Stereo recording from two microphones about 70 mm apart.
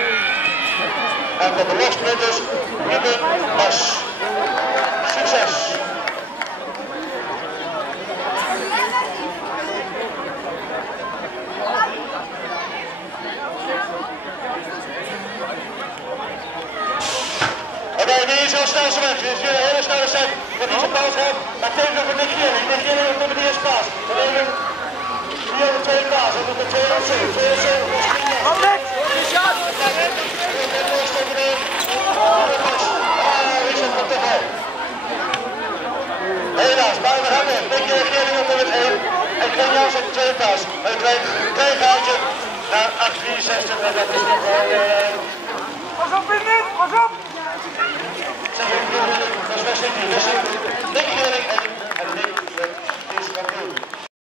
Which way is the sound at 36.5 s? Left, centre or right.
Centre.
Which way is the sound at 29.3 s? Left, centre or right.
Centre.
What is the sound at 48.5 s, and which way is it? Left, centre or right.
Speech, right.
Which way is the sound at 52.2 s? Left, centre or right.
Left.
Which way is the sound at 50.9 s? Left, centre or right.
Centre.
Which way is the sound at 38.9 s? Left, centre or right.
Centre.